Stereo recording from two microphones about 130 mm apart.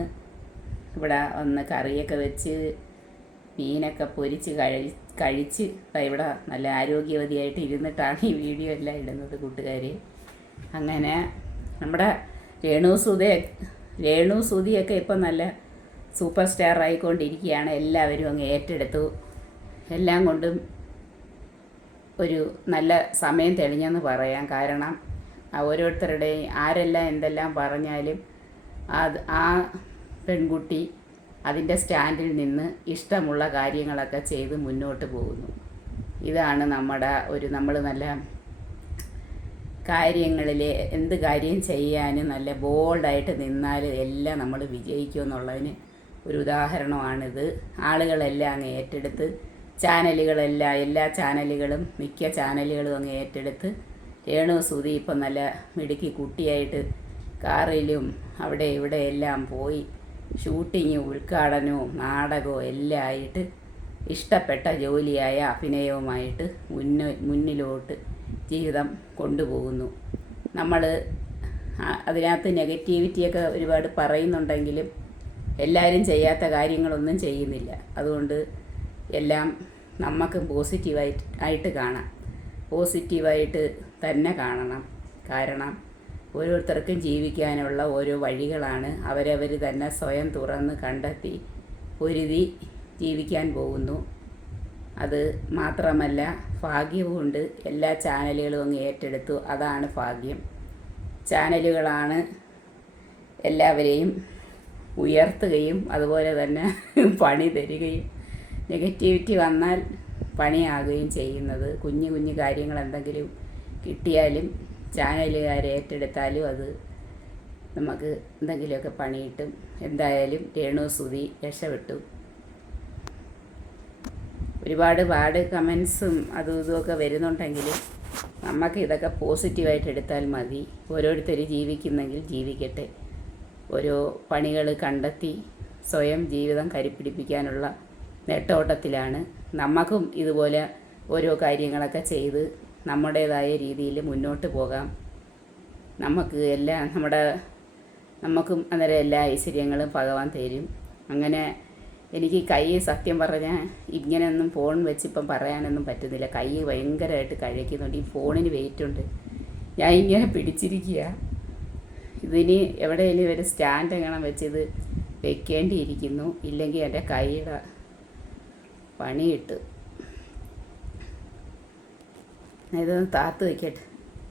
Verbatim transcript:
ഇവിടെ ഒന്ന് കറിയൊക്കെ വെച്ച് മീനൊക്കെ പൊരിച്ച് കഴി കഴിച്ച് ഇവിടെ നല്ല ആരോഗ്യവതിയായിട്ട് ഇരുന്നിട്ടാണ് ഈ വീഡിയോ എല്ലാം ഇടുന്നത് കൂട്ടുകാർ. അങ്ങനെ നമ്മുടെ രേണു സുധ രേണു സുധിയൊക്കെ ഇപ്പം നല്ല സൂപ്പർ സ്റ്റാർ ആയിക്കൊണ്ടിരിക്കുകയാണ്. എല്ലാവരും അങ്ങ് ഏറ്റെടുത്തു. എല്ലാം കൊണ്ടും ഒരു നല്ല സമയം തെളിഞ്ഞെന്ന് പറയാം. കാരണം ഓരോരുത്തരുടെയും ആരെല്ലാം എന്തെല്ലാം പറഞ്ഞാലും അത് ആ പെൺകുട്ടി അതിൻ്റെ സ്റ്റാൻഡിൽ നിന്ന് ഇഷ്ടമുള്ള കാര്യങ്ങളൊക്കെ ചെയ്ത് മുന്നോട്ട് പോകുന്നു. ഇതാണ് നമ്മുടെ ഒരു നമ്മൾ നല്ല കാര്യങ്ങളിൽ എന്ത് കാര്യം ചെയ്യാനും നല്ല ബോൾഡായിട്ട് നിന്നാൽ എല്ലാം നമ്മൾ വിജയിക്കുമെന്നുള്ളതിന് ഒരു ഉദാഹരണമാണിത്. ആളുകളെല്ലാം അങ്ങ് ഏറ്റെടുത്ത് ചാനലുകളെല്ലാം എല്ലാ ചാനലുകളും മിക്ക ചാനലുകളും അങ്ങ് ഏറ്റെടുത്ത് രേണു സുധി ഇപ്പം നല്ല മിടുക്കി കുട്ടിയായിട്ട് കാറിലും അവിടെ ഇവിടെ എല്ലാം പോയി ഷൂട്ടിങ്ങും ഉദ്ഘാടനവും നാടകവും എല്ലാം ആയിട്ട് ഇഷ്ടപ്പെട്ട ജോലിയായ അഭിനയവുമായിട്ട് മുന്ന മുന്നിലോട്ട് ജീവിതം കൊണ്ടുപോകുന്നു. നമ്മൾ അതിനകത്ത് നെഗറ്റിവിറ്റിയൊക്കെ ഒരുപാട് പറയുന്നുണ്ടെങ്കിലും എല്ലാവരും ചെയ്യാത്ത കാര്യങ്ങളൊന്നും ചെയ്യുന്നില്ല. അതുകൊണ്ട് എല്ലാം നമുക്ക് പോസിറ്റീവായിട്ട് ആയിട്ട് കാണാം. പോസിറ്റീവായിട്ട് തന്നെ കാണണം. കാരണം ഓരോരുത്തർക്കും ജീവിക്കാനുള്ള ഓരോ വഴികളാണ് അവരവർ തന്നെ സ്വയം തുറന്ന് കണ്ടെത്തി പൊരുതി ജീവിക്കാൻ പോകുന്നു. അത് മാത്രമല്ല ഭാഗ്യവുമുണ്ട്. എല്ലാ ചാനലുകളും അങ്ങ് ഏറ്റെടുത്തു. അതാണ് ഭാഗ്യം. ചാനലുകളാണ് എല്ലാവരെയും ഉയർത്തുകയും അതുപോലെ തന്നെ പണി തരികയും നെഗറ്റിവിറ്റി വന്നാൽ പണിയാകുകയും ചെയ്യുന്നത്. കുഞ്ഞു കുഞ്ഞു കാര്യങ്ങൾ എന്തെങ്കിലും കിട്ടിയാലും ചാനലുകാർ ഏറ്റെടുത്താലും അത് നമുക്ക് എന്തെങ്കിലുമൊക്കെ പണി കിട്ടും. എന്തായാലും രേണു സുധി രക്ഷപ്പെട്ടു. ഒരുപാട് പാട് കമൻസും അതും ഇതുമൊക്കെ വരുന്നുണ്ടെങ്കിലും നമുക്ക് ഇതൊക്കെ പോസിറ്റീവായിട്ട് എടുത്താൽ മതി. ഓരോരുത്തർ ജീവിക്കുന്നെങ്കിൽ ജീവിക്കട്ടെ. ഓരോ പണികൾ കണ്ടെത്തി സ്വയം ജീവിതം കരുപ്പിടിപ്പിക്കാനുള്ള നെട്ടോട്ടത്തിലാണ്. നമുക്കും ഇതുപോലെ ഓരോ കാര്യങ്ങളൊക്കെ ചെയ്ത് നമ്മുടേതായ രീതിയിൽ മുന്നോട്ട് പോകാം. നമുക്ക് എല്ലാം നമ്മുടെ നമുക്കും അന്നേരം എല്ലാ ഐശ്വര്യങ്ങളും ഭഗവാൻ തരും. അങ്ങനെ എനിക്ക് കൈ സത്യം പറഞ്ഞാൽ ഇങ്ങനെയൊന്നും ഫോൺ വെച്ചിപ്പം പറയാനൊന്നും പറ്റുന്നില്ല. കൈ ഭയങ്കരമായിട്ട് കഴിക്കുന്നുണ്ട്. ഈ ഫോണിന് വെയിറ്റുണ്ട്. ഞാൻ ഇങ്ങനെ പിടിച്ചിരിക്കുക. ഇതിന് എവിടെയെങ്കിലും ഒരു സ്റ്റാൻഡ് എങ്ങനെ വെച്ചിത് വെക്കേണ്ടിയിരിക്കുന്നു. ഇല്ലെങ്കിൽ എൻ്റെ കൈയുടെ പണി കിട്ടും. ഇതൊന്ന് താത്ത് വയ്ക്കട്ടെ.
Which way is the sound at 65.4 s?
15° left (ahead or behind).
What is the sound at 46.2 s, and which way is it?
Speech, 15° left (ahead or behind).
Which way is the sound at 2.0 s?
20° left (ahead or behind).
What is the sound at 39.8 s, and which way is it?
A woman's voice, 15° left (ahead or behind).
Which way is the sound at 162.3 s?
15° left (ahead or behind).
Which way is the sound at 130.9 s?
15° left (ahead or behind).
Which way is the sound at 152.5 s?
15° left (ahead or behind).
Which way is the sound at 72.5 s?
15° left (ahead or behind).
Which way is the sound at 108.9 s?
20° left (ahead or behind).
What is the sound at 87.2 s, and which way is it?
Speech, 20° left (ahead or behind).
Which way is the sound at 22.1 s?
15° left (ahead or behind).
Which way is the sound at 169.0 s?
15° left (ahead or behind).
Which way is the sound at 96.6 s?
10° left (ahead or behind).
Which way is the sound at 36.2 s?
15° left (ahead or behind).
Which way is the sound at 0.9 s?
15° left (ahead or behind).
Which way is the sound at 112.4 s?
20° left (ahead or behind).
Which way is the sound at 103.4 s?
20° left (ahead or behind).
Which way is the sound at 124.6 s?
15° left (ahead or behind).